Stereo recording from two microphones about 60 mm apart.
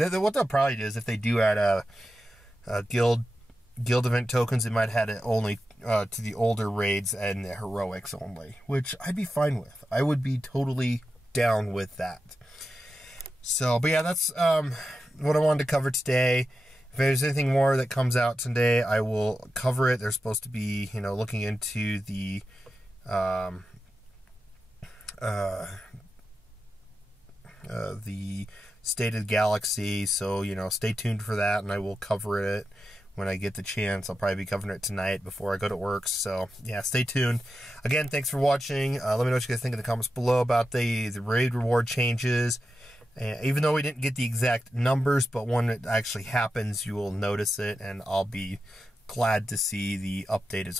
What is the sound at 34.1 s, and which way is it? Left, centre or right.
Speech, centre.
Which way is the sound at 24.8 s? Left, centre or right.
Centre.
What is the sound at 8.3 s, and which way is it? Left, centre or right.
Speech, centre.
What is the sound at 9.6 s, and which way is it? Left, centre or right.
Speech, centre.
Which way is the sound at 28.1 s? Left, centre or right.
Centre.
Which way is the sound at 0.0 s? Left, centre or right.
Centre.